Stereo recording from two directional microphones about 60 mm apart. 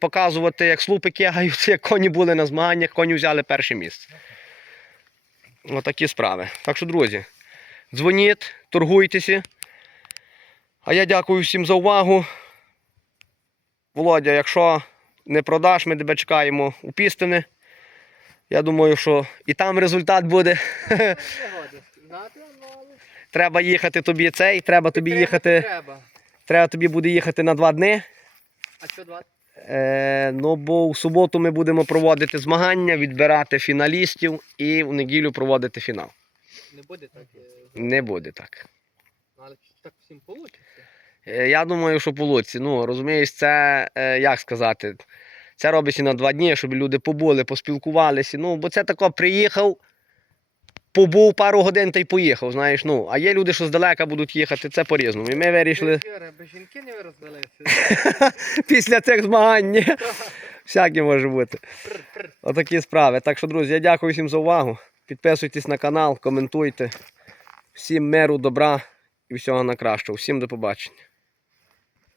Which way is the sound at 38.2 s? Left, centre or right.
Right.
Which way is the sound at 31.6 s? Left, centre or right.
Centre.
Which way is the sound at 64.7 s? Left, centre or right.
Centre.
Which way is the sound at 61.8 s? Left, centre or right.
Centre.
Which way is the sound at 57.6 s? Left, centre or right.
Left.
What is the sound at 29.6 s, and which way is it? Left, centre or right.
A man's voice, left.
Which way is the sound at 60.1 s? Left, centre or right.
Left.